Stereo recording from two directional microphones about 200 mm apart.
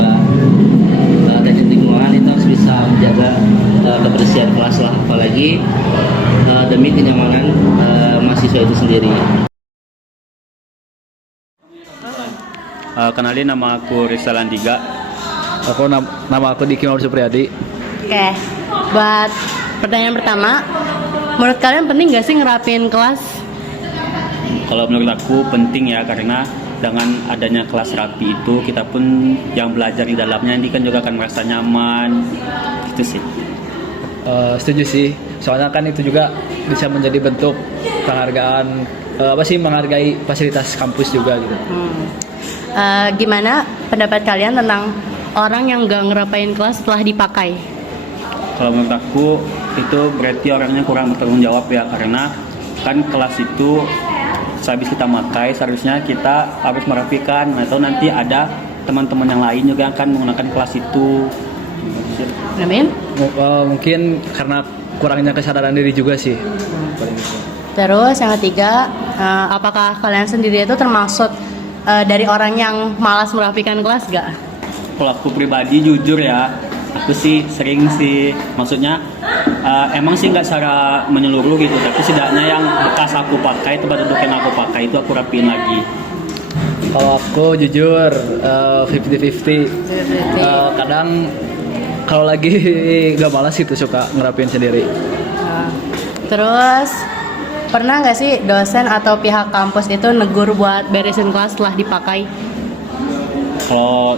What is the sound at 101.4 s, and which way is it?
A man's voice, 45° right (ahead or behind).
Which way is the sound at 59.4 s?
40° right (ahead or behind).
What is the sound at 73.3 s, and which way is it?
A man's voice, 40° right (ahead or behind).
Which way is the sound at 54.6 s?
40° right (ahead or behind).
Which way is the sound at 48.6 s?
45° right (ahead or behind).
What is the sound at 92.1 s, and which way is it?
A man's voice, 45° right (ahead or behind).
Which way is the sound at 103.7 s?
35° right (ahead or behind).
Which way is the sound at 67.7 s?
20° left (ahead or behind).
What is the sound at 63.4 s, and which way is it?
A man's voice, 45° right (ahead or behind).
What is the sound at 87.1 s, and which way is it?
A man's voice, 45° right (ahead or behind).